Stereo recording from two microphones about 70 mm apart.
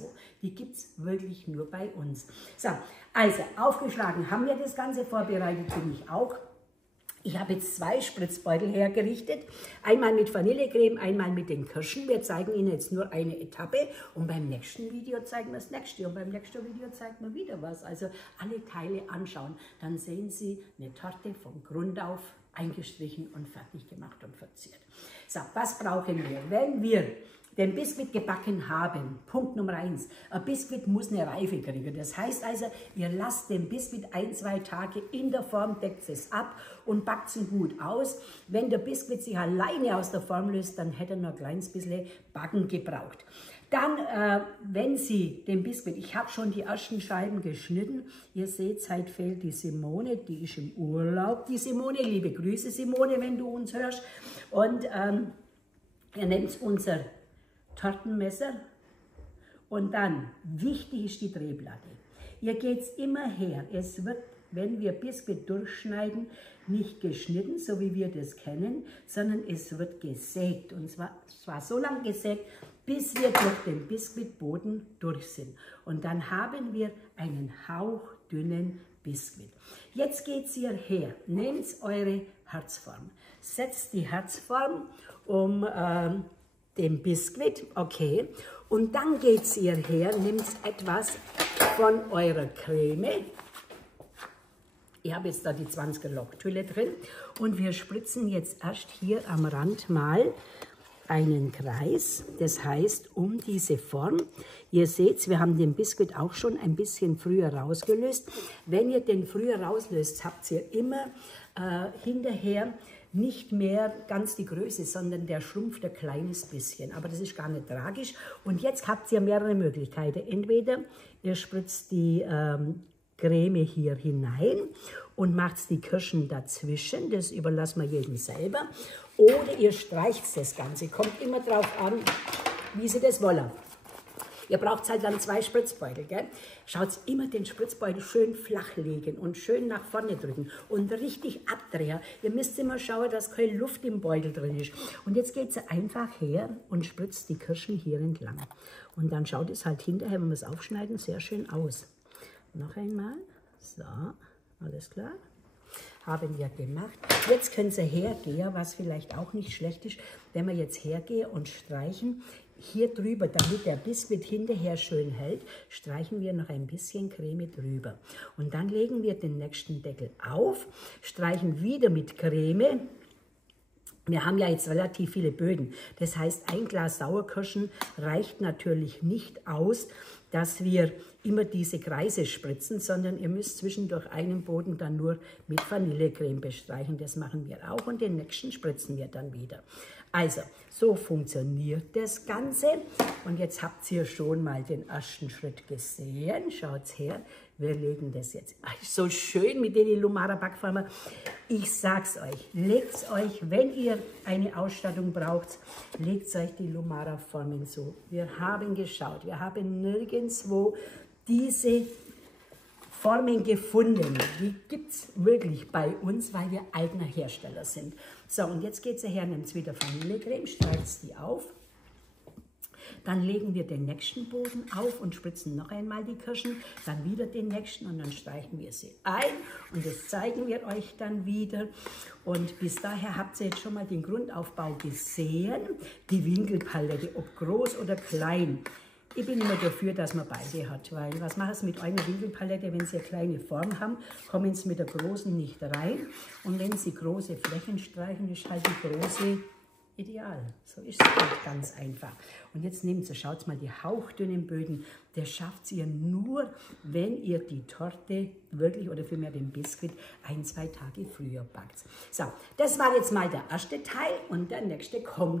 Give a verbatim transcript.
Die gibt es wirklich nur bei uns. So, also aufgeschlagen haben wir das Ganze, vorbereitet bin ich auch. Ich habe jetzt zwei Spritzbeutel hergerichtet, einmal mit Vanillecreme, einmal mit den Kirschen. Wir zeigen Ihnen jetzt nur eine Etappe und beim nächsten Video zeigen wir das nächste und beim nächsten Video zeigen wir wieder was. Also alle Teile anschauen, dann sehen Sie eine Torte von Grund auf eingestrichen und fertig gemacht und verziert. So, was brauchen wir? Wenn wir den Biskuit gebacken haben, Punkt Nummer eins, ein Biskuit muss eine Reife kriegen. Das heißt also, ihr lasst den Biskuit ein, zwei Tage in der Form, deckt es ab und backt ihn gut aus. Wenn der Biskuit sich alleine aus der Form löst, dann hätte er noch ein kleines bisschen Backen gebraucht. Dann, äh, wenn Sie den Biskuit, ich habe schon die ersten Scheiben geschnitten, ihr seht, heute fehlt die Simone, die ist im Urlaub. Die Simone, liebe Grüße Simone, wenn du uns hörst. Und ähm, ihr nehmt unser Tortenmesser und dann, wichtig ist die Drehplatte. Ihr geht immer her, es wird, wenn wir Biskuit durchschneiden, nicht geschnitten, so wie wir das kennen, sondern es wird gesägt. Und zwar, zwar so lange gesägt, bis wir durch den Biskuitboden durch sind. Und dann haben wir einen hauchdünnen Biskuit. Jetzt geht es hierher, nehmt eure Herzform, setzt die Herzform um ähm, den Biskuit, okay, und dann geht es hierher, nehmt etwas von eurer Creme. Ich habe jetzt da die zwanziger Locktülle drin und wir spritzen jetzt erst hier am Rand mal einen Kreis, das heißt um diese Form. Ihr seht, wir haben den Biskuit auch schon ein bisschen früher rausgelöst. Wenn ihr den früher rauslöst, habt ihr immer äh, hinterher nicht mehr ganz die Größe, sondern der schrumpft ein kleines bisschen. Aber das ist gar nicht tragisch. Und jetzt habt ihr mehrere Möglichkeiten. Entweder ihr spritzt die ähm, Creme hier hinein und macht die Kirschen dazwischen. Das überlassen wir jedem selber. Oder ihr streicht das Ganze. Kommt immer drauf an, wie Sie das wollen. Ihr braucht halt dann zwei Spritzbeutel. Gell? Schaut immer den Spritzbeutel schön flach legen und schön nach vorne drücken und richtig abdrehen. Ihr müsst immer schauen, dass keine Luft im Beutel drin ist. Und jetzt geht sie einfach her und spritzt die Kirschen hier entlang. Und dann schaut es halt hinterher, wenn wir es aufschneiden, sehr schön aus. Noch einmal. So, alles klar. Haben wir gemacht. Jetzt können Sie hergehen, was vielleicht auch nicht schlecht ist, wenn wir jetzt hergehen und streichen. Hier drüber, damit der Biskuit hinterher schön hält, streichen wir noch ein bisschen Creme drüber. Und dann legen wir den nächsten Deckel auf, streichen wieder mit Creme. Wir haben ja jetzt relativ viele Böden. Das heißt, ein Glas Sauerkirschen reicht natürlich nicht aus, dass wir immer diese Kreise spritzen, sondern ihr müsst zwischendurch einen Boden dann nur mit Vanillecreme bestreichen. Das machen wir auch und den nächsten spritzen wir dann wieder. Also, so funktioniert das Ganze. Und jetzt habt ihr schon mal den ersten Schritt gesehen. Schaut's her, wir legen das jetzt. Ach, so schön mit den Lumara Backformen. Ich sag's euch, legt's euch, wenn ihr eine Ausstattung braucht, legt euch die Lumara Formen zu. Wir haben geschaut, wir haben nirgendwo diese Formen gefunden. Die gibt es wirklich bei uns, weil wir eigener Hersteller sind. So, und jetzt geht es her, nimmt wieder Vanillecreme, streicht die auf. Dann legen wir den nächsten Boden auf und spritzen noch einmal die Kirschen, dann wieder den nächsten und dann streichen wir sie ein und das zeigen wir euch dann wieder. Und bis daher habt ihr jetzt schon mal den Grundaufbau gesehen, die Winkelpalette, ob groß oder klein. Ich bin immer dafür, dass man beide hat, weil was macht es mit einer Winkelpalette, wenn sie eine kleine Form haben, kommen sie mit der großen nicht rein. Und wenn sie große Flächen streichen, ist halt die große ideal. So ist es halt ganz einfach. Und jetzt nehmt ihr, schaut mal, die hauchdünnen Böden, das schafft ihr nur, wenn ihr die Torte wirklich oder vielmehr den Biskuit ein, zwei Tage früher backt. So, das war jetzt mal der erste Teil und der nächste kommt.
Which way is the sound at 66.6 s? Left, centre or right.
Centre.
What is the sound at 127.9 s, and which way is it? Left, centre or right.
Speech, centre.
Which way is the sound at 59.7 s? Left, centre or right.
Centre.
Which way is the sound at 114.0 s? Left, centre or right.
Centre.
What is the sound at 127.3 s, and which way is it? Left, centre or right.
Speech, left.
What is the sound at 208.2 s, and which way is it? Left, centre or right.
Speech, centre.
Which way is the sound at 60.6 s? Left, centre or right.
Centre.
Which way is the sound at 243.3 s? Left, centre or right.
Centre.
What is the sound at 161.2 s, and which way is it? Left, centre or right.
Speech, left.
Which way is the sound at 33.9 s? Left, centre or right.
Centre.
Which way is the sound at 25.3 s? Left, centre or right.
Centre.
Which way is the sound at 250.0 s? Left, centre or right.
Centre.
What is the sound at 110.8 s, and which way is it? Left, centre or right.
Speech, centre.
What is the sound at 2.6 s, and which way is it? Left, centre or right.
A woman's voice, centre.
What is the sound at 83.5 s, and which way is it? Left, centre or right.
Speech, centre.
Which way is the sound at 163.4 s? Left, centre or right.
Centre.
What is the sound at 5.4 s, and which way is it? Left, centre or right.
A woman's voice, centre.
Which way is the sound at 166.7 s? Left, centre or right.
Centre.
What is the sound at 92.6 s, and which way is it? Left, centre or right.
Speech, centre.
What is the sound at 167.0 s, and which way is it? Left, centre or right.
Speech, centre.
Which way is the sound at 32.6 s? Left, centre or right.
Centre.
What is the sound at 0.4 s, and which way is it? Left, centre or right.
A woman's voice, centre.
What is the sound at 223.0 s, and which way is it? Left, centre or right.
Speech, centre.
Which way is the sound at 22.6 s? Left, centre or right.
Centre.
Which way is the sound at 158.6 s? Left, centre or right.
Centre.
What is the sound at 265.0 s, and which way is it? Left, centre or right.
Speech, centre.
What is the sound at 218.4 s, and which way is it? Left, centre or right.
A woman's voice, centre.